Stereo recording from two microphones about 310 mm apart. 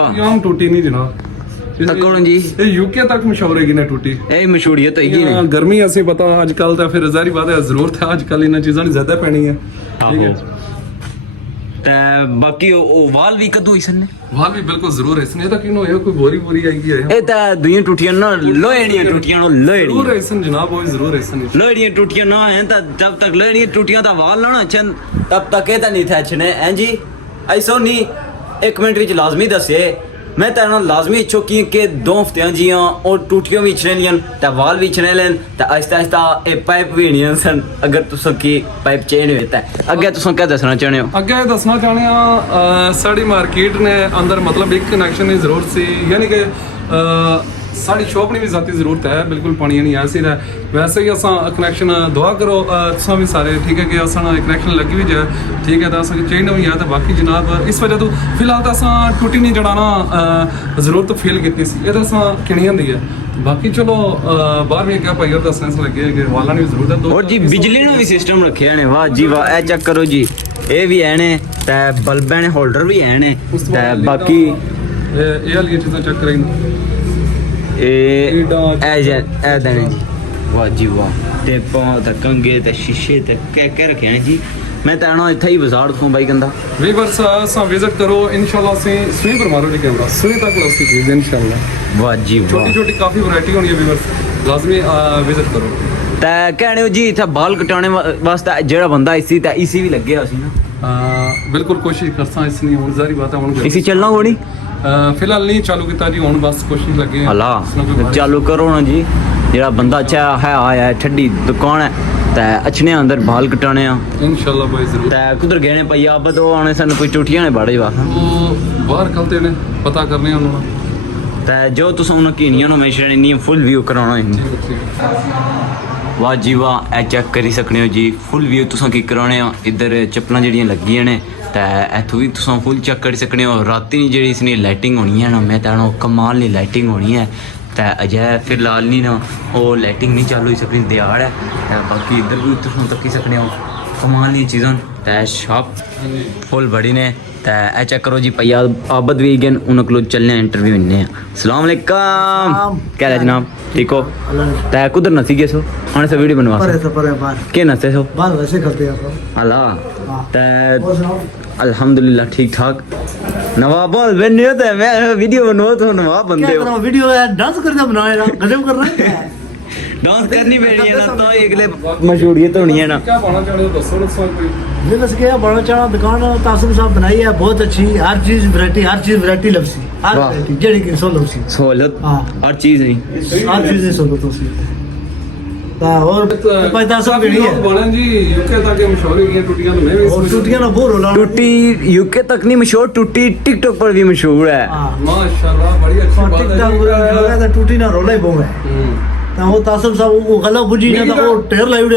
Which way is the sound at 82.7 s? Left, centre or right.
Left.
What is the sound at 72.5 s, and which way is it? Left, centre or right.
Speech, left.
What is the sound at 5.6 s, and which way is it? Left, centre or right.
Speech, right.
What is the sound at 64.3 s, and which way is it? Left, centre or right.
A man's voice, centre.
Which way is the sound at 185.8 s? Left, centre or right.
Centre.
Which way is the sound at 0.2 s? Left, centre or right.
Centre.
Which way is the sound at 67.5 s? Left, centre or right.
Left.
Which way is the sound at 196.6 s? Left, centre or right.
Centre.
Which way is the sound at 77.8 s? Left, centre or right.
Centre.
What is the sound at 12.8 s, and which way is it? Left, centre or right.
A man's voice, left.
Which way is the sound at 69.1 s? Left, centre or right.
Centre.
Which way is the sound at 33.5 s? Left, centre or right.
Centre.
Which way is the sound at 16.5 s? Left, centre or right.
Centre.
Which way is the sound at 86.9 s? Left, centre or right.
Centre.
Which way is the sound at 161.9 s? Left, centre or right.
Centre.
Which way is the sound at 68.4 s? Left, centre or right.
Left.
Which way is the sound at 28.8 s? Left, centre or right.
Centre.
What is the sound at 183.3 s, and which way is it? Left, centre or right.
Speech, centre.